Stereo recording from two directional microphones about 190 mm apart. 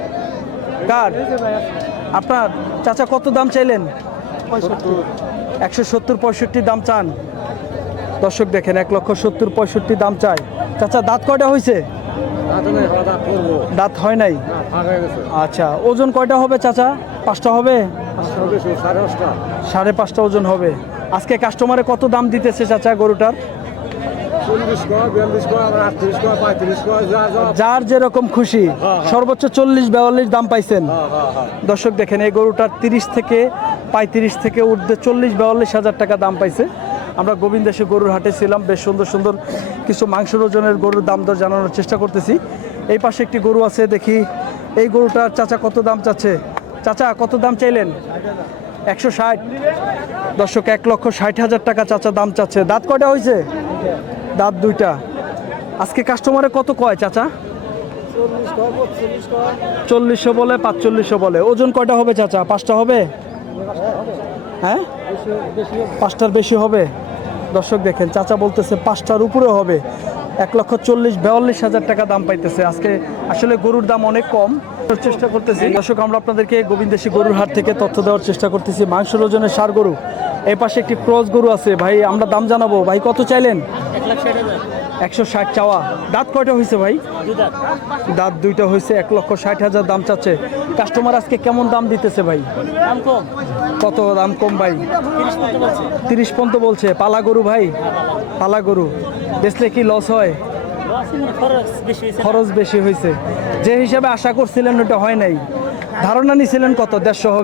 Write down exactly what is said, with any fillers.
কার? আপনার চাচা কত দাম চাইলেন? একশো সত্তর পঁয়ষট্টি দাম চান। দর্শক দেখেন এক লক্ষ সত্তর পঁয়ষট্টি দাম চায়। চাচা দাঁত কয়টা হয়েছে? দাঁত হয় নাই। আচ্ছা, ওজন কয়টা হবে চাচা? পাঁচটা হবে? সাড়ে পাঁচটা ওজন হবে। আজকে কাস্টমারে কত দাম দিতেছে চাচা গরুটার? যার যেরকম খুশি, সর্বোচ্চ চল্লিশ বিয়াল্লিশ দাম পাইছেন। দর্শক দেখেন এই গরুটার তিরিশ থেকে পঁয়ত্রিশ থেকে ঊর্ধ্বে চল্লিশ বিয়াল্লিশ হাজার টাকা দাম পাইছে। আমরা গোবিন্দেশে গরুর হাটে ছিলাম, বেশ সুন্দর সুন্দর কিছু মাংসের ওজনের গরুর দাম দর জানানোর চেষ্টা করতেছি। এই পাশে একটি গরু আছে, দেখি এই গরুটার চাচা কত দাম চাচ্ছে। চাচা কত দাম চাইলেন? একশো ষাট। দর্শক এক লক্ষ ষাট হাজার টাকা চাচা দাম চাচ্ছে। দাঁত কয়টা হয়েছে? দাঁত দুইটা। আজকে কাস্টমারে কত কয় চাচা? চল্লিশশো বলে, পাঁচচল্লিশশো বলে। ওজন কয়টা হবে চাচা? পাঁচটা হবে? হ্যাঁ, পাঁচটার বেশি হবে। দর্শক দেখেন চাচা বলতেছে পাঁচটার উপরে হবে। এক লক্ষ চল্লিশ বিয়াল্লিশ হাজার টাকা দাম পাইতেছে। আজকে আসলে গরুর দাম অনেক কম চেষ্টা করতেছি। দর্শক আমরা আপনাদেরকে গোবিন্দেশী গরুর হাট থেকে তথ্য দেওয়ার চেষ্টা করতেছি। মাংসের ওজনের ষাঁড় গরু। এই পাশে একটি ক্রস গরু আছে। ভাই আমরা দাম জানাবো। ভাই কত চাইলেন? একশো ষাট চাওয়া। দাঁত কয়টা হয়েছে ভাই? দাঁত দুইটা হয়েছে। এক লক্ষ ষাট হাজার দাম চাচ্ছে। কাস্টমার আজকে কেমন দাম দিতেছে ভাই? কত দাম কম ভাই? তিরিশ পর্যন্ত বলছে। পালা গরু ভাই? পালা গরু। বেচলে কি লস হয়? খরচ বেশি হয়েছে। যে হিসাবে আশা করছিলেন ওটা হয় নাই। ধারণা নিছিলেন কত? দেড়শো হবে?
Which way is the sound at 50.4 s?
Centre (ahead or behind).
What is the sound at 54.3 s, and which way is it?
A man's voice, 15° right (ahead or behind).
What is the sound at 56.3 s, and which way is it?
Speech, 5° left (ahead or behind).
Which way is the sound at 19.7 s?
5° right (ahead or behind).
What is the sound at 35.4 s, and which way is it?
Speech, centre (ahead or behind).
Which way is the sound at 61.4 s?
20° right (ahead or behind).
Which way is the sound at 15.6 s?
5° right (ahead or behind).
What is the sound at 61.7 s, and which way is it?
Speech, 35° right (ahead or behind).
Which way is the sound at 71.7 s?
45° left (ahead or behind).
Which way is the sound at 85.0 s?
35° left (ahead or behind).